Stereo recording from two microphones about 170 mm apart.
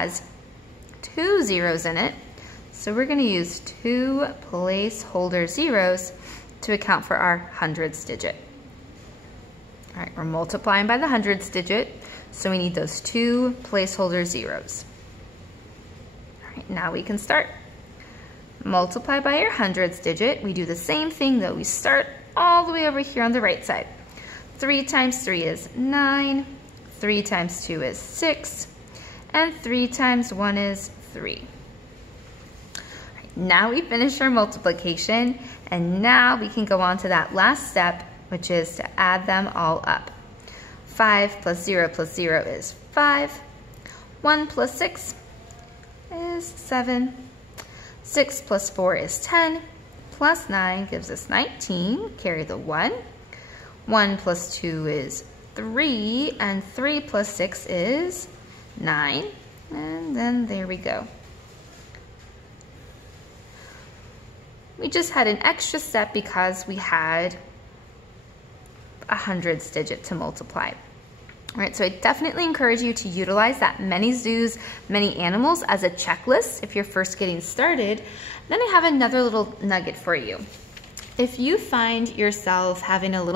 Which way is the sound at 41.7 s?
15° left (ahead or behind).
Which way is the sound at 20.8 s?
15° left (ahead or behind).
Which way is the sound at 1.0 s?
20° left (ahead or behind).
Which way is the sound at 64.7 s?
20° left (ahead or behind).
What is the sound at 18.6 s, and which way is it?
Speech, 15° left (ahead or behind).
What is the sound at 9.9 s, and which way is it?
Speech, 20° left (ahead or behind).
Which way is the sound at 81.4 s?
35° left (ahead or behind).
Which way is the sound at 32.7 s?
20° left (ahead or behind).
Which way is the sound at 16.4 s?
15° left (ahead or behind).